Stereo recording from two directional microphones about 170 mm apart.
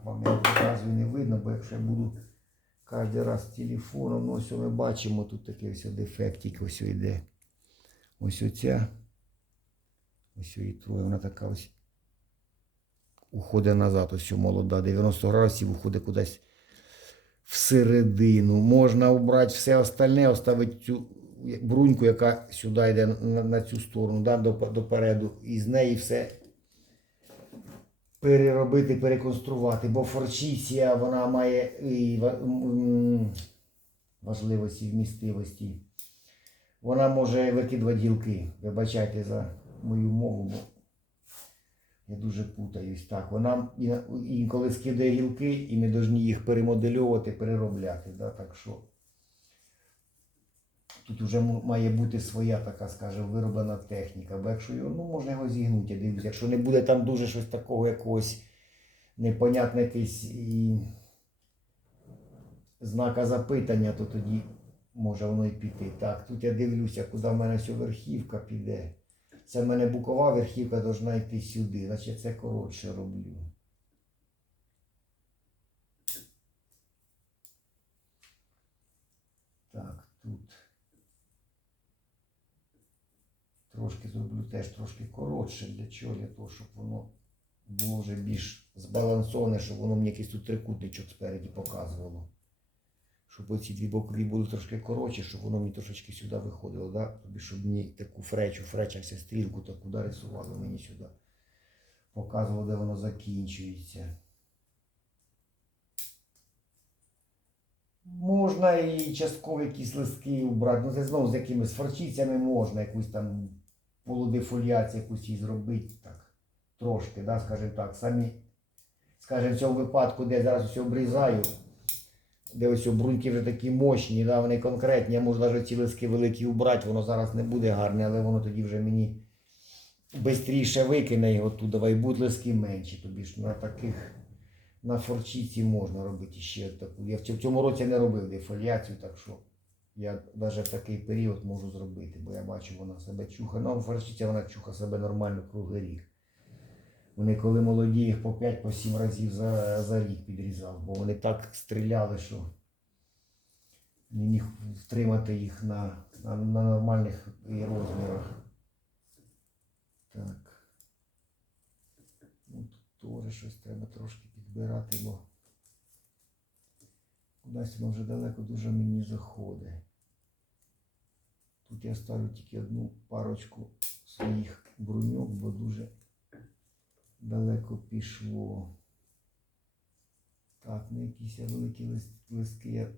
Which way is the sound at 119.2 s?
35° right (ahead or behind).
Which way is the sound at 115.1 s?
30° right (ahead or behind).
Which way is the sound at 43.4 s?
35° right (ahead or behind).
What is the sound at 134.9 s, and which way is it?
Speech, 40° right (ahead or behind).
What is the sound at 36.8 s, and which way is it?
Speech, 35° right (ahead or behind).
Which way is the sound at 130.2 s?
40° right (ahead or behind).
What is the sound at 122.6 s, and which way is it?
Speech, 40° right (ahead or behind).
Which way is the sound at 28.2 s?
45° right (ahead or behind).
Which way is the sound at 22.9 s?
90° right.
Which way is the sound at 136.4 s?
40° right (ahead or behind).